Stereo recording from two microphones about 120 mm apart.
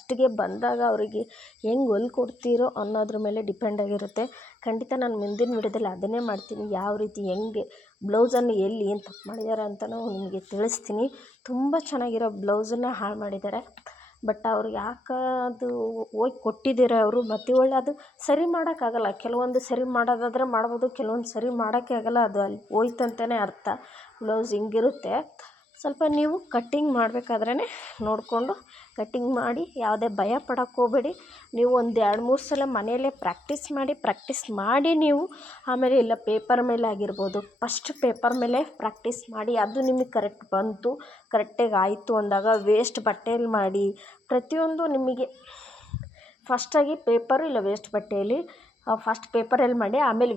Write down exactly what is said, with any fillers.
ಗೆ ಬಂದಾಗ ಅವರಿಗೆ ಹೆಂಗೆ ಹೊಲ್ಕೊಡ್ತೀರೋ ಅನ್ನೋದ್ರ ಮೇಲೆ ಡಿಪೆಂಡ್ ಆಗಿರುತ್ತೆ. ಖಂಡಿತ ನಾನು ಮುಂದಿನ ವಿಡಿಯೋದಲ್ಲಿ ಅದನ್ನೇ ಮಾಡ್ತೀನಿ, ಯಾವ ರೀತಿ ಹೆಂಗೆ ಬ್ಲೌಸನ್ನು ಎಲ್ಲಿ ಏನು ತಪ್ಪು ಮಾಡಿದ್ದಾರೆ ಅಂತಲೂ ನಿಮಗೆ ತಿಳಿಸ್ತೀನಿ. ತುಂಬ ಚೆನ್ನಾಗಿರೋ ಬ್ಲೌಸನ್ನು ಹಾಳು ಮಾಡಿದ್ದಾರೆ. ಬಟ್ ಅವ್ರು ಯಾಕೆ ಅದು ಹೋಗಿ ಕೊಟ್ಟಿದ್ದಾರೆ ಅವರು ಮತ್ತೆ ಒಳ್ಳೆ ಅದು ಸರಿ ಮಾಡೋಕ್ಕಾಗಲ್ಲ. ಕೆಲವೊಂದು ಸರಿ ಮಾಡೋದಾದರೆ ಮಾಡ್ಬೋದು, ಕೆಲವೊಂದು ಸರಿ ಮಾಡೋಕ್ಕೆ ಆಗಲ್ಲ. ಅದು ಅಲ್ಲಿ ಹೋಯ್ತಂತಲೇ ಅರ್ಥ. ಬ್ಲೌಸ್ ಹಿಂಗಿರುತ್ತೆ. ಸ್ವಲ್ಪ ನೀವು ಕಟ್ಟಿಂಗ್ ಮಾಡಬೇಕಾದ್ರೇ ನೋಡಿಕೊಂಡು ಕಟ್ಟಿಂಗ್ ಮಾಡಿ, ಯಾವುದೇ ಭಯ ಪಡೋಕ್ಕೆ ಹೋಗಬೇಡಿ. ನೀವು ಒಂದು ಎರಡು ಮೂರು ಸಲ ಮನೆಯಲ್ಲೇ ಪ್ರಾಕ್ಟೀಸ್ ಮಾಡಿ ಪ್ರಾಕ್ಟೀಸ್ ಮಾಡಿ ನೀವು ಆಮೇಲೆ ಇಲ್ಲ ಪೇಪರ್ ಮೇಲೆ ಆಗಿರ್ಬೋದು, ಫಸ್ಟ್ ಪೇಪರ್ ಮೇಲೆ ಪ್ರಾಕ್ಟೀಸ್ ಮಾಡಿ ಅದು ನಿಮಗೆ ಕರೆಕ್ಟ್ ಬಂತು, ಕರೆಕ್ಟಾಗಿ ಆಯಿತು ಅಂದಾಗ ವೇಸ್ಟ್ ಬಟ್ಟೆಯಲ್ಲಿ ಮಾಡಿ ಪ್ರತಿಯೊಂದು ನಿಮಗೆ ಫಸ್ಟಾಗಿ ಪೇಪರು ಇಲ್ಲ ವೇಸ್ಟ್ ಬಟ್ಟೆಯಲ್ಲಿ ಫಸ್ಟ್ ಪೇಪರಲ್ಲಿ ಮಾಡಿ ಆಮೇಲೆ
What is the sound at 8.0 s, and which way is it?
A woman's voice, 20° left (ahead or behind).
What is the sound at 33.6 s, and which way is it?
A woman's voice, 5° left (ahead or behind).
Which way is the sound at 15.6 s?
25° left (ahead or behind).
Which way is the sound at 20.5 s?
25° left (ahead or behind).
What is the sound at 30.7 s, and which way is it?
Speech, 20° left (ahead or behind).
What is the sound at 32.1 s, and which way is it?
Speech, 25° left (ahead or behind).